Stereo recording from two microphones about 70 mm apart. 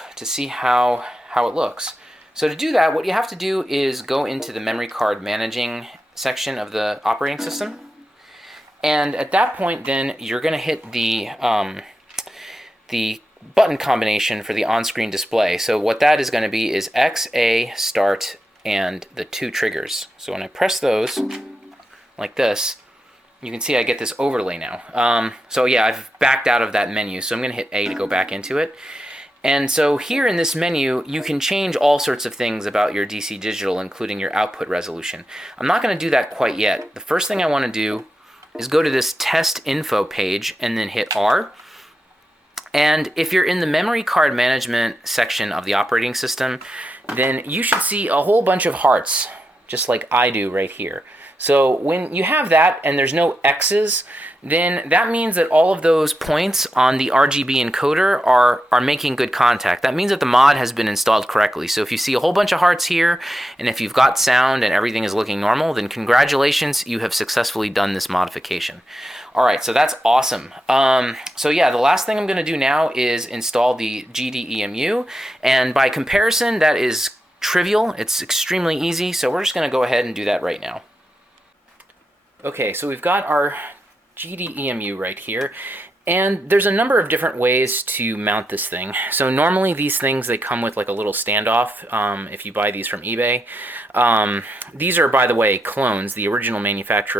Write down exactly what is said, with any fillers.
to see how, how it looks. So to do that, what you have to do is go into the memory card managing section of the operating system. And at that point, then you're going to hit the, um, the button combination for the on-screen display. So what that is going to be is X, A, start, and the two triggers. So when I press those like this, you can see I get this overlay now. Um, so yeah, I've backed out of that menu. So I'm going to hit A to go back into it. And so here in this menu, you can change all sorts of things about your D C digital, including your output resolution. I'm not going to do that quite yet. The first thing I want to do is go to this test info page and then hit R. And if you're in the memory card management section of the operating system, then you should see a whole bunch of hearts, just like I do right here. So when you have that and there's no X's, then that means that all of those points on the R G B encoder are, are making good contact. That means that the mod has been installed correctly. So if you see a whole bunch of hearts here, and if you've got sound and everything is looking normal, then congratulations, you have successfully done this modification. All right, so that's awesome. Um, so yeah, the last thing I'm gonna do now is install the G D E M U, and by comparison, that is trivial. It's extremely easy, so we're just gonna go ahead and do that right now. Okay, so we've got our G D E M U right here, and there's a number of different ways to mount this thing. So normally these things, they come with like a little standoff um, if you buy these from eBay. Um, these are, by the way, clones. The original manufacturer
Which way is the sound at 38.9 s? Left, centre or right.
Centre.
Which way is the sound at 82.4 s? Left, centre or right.
Right.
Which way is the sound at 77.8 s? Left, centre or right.
Centre.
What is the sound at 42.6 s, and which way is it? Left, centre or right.
Speech, centre.